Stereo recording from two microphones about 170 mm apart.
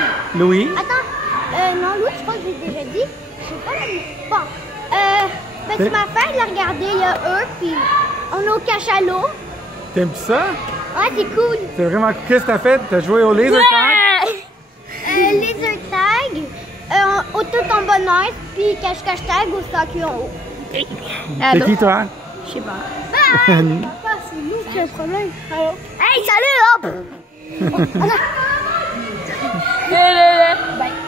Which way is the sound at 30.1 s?
5° left (ahead or behind).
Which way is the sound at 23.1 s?
60° left (ahead or behind).